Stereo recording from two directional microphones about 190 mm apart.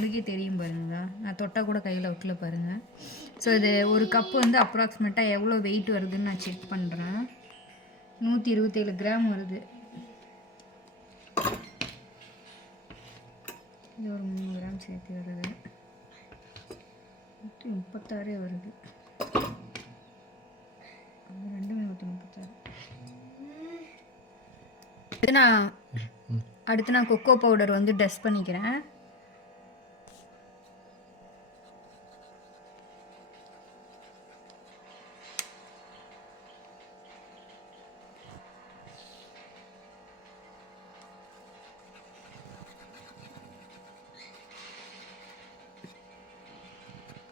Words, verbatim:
இதுக்கே தெரியும் பாருங்க, நான் தொட்டால் கூட கையில் வைக்கல பாருங்கள். ஸோ இது ஒரு கப்பு வந்து அப்ராக்சிமேட்டாக எவ்வளோ வெயிட் வருதுன்னு நான் செக் பண்ணுறேன். நூற்றி இருபத்தேழு கிராம் வருது. இது ஒரு மூணு கிராம் சேர்த்து வருது, நூற்றி முப்பத்தாறே வருது. ரெண்டுமே நூற்றி முப்பத்தாறு. அடுத்து நான் அடுத்து நான் கொக்கோ பவுடர் வந்து டஸ்ட் பண்ணிக்கிறேன்.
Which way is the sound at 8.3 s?
90° left.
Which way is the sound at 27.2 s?
90° left.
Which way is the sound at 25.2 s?
75° left (ahead or behind).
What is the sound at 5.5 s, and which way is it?
Speech, 55° left (ahead or behind).